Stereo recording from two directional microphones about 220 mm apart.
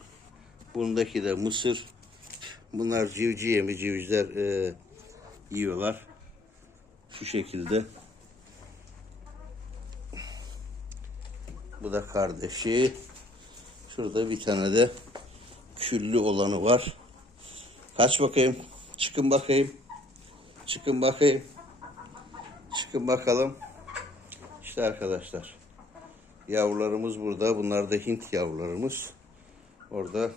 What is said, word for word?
Bundaki de mısır. Bunlar civciv yemi, civcivler e, yiyorlar. Şu şekilde. Bu da kardeşi. Şurada bir tane de küllü olanı var. Kaç bakayım. Çıkın bakayım. Çıkın bakayım. Çıkın bakalım. İşte arkadaşlar. Yavrularımız burada. Bunlar da Hint yavrularımız. Orada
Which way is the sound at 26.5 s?
10° right (ahead or behind).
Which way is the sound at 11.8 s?
10° right (ahead or behind).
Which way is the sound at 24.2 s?
10° right (ahead or behind).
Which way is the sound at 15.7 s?
25° right (ahead or behind).